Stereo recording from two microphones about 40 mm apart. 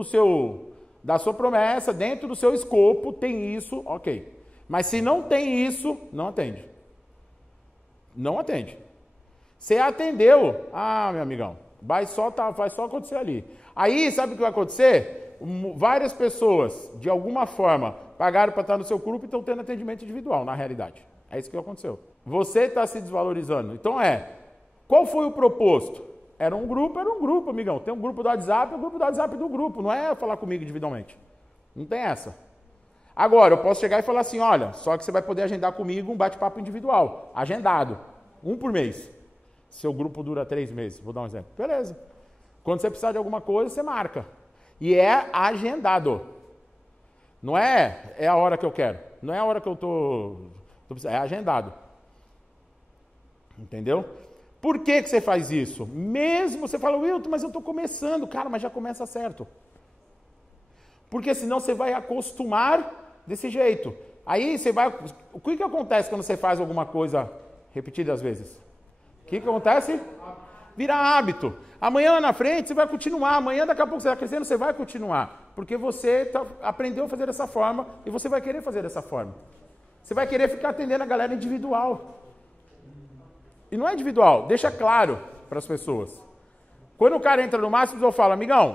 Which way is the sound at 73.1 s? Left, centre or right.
Centre.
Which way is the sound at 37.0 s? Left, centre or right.
Left.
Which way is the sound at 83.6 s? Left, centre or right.
Left.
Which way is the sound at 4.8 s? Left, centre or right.
Centre.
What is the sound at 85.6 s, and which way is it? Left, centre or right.
Speech, left.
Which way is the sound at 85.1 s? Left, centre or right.
Centre.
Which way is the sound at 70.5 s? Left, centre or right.
Centre.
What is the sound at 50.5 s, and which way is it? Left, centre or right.
A man's voice, centre.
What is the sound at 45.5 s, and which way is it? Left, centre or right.
A man's voice, left.